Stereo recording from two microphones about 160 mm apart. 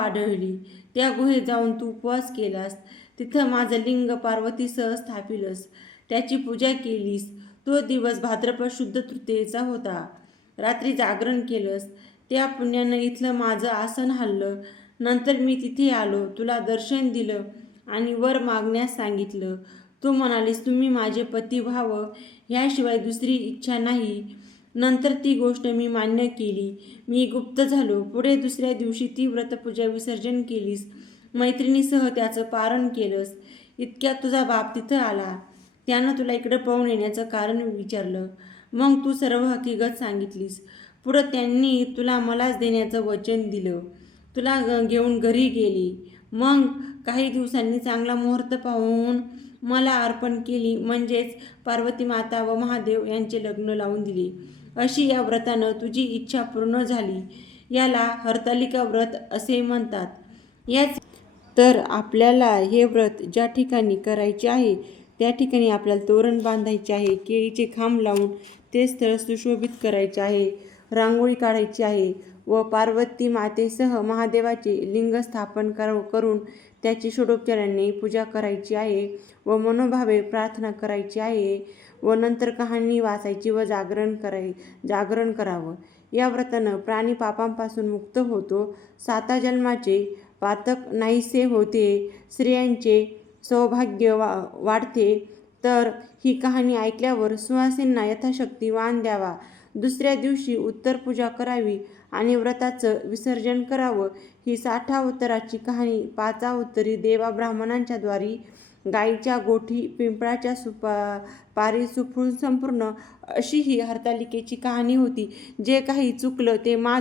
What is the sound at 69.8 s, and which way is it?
A woman's voice, 30° left (ahead or behind).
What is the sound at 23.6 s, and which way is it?
Speech, 30° left (ahead or behind).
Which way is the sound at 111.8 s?
5° right (ahead or behind).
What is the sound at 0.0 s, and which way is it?
A woman's voice, 35° left (ahead or behind).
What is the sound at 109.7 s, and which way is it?
A woman's voice, 25° left (ahead or behind).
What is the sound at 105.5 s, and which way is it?
A woman's voice, 5° right (ahead or behind).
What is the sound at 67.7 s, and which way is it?
A woman's voice, 40° left (ahead or behind).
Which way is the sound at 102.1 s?
5° right (ahead or behind).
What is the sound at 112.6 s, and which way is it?
A woman's voice, 15° left (ahead or behind).